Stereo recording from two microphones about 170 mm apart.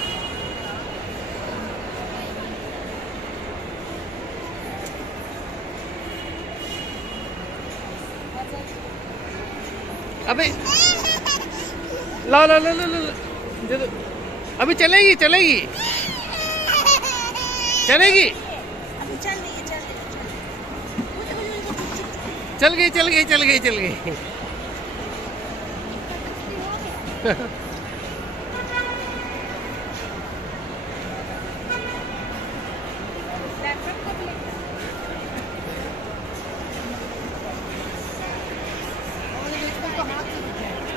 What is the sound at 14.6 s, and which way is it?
Speech, 10° left (ahead or behind).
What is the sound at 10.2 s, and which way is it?
Speech, 5° left (ahead or behind).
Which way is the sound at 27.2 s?
5° left (ahead or behind).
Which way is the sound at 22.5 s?
Centre (ahead or behind).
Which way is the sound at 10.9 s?
25° left (ahead or behind).